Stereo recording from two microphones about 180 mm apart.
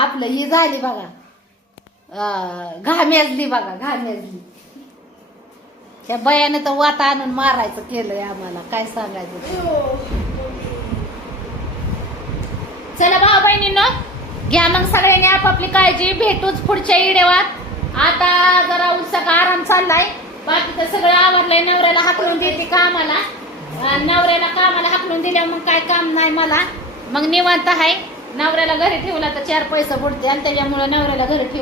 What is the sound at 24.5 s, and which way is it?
A woman's voice, 40° left (ahead or behind).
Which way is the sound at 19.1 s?
10° left (ahead or behind).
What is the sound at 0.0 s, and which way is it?
A woman's voice, 25° left (ahead or behind).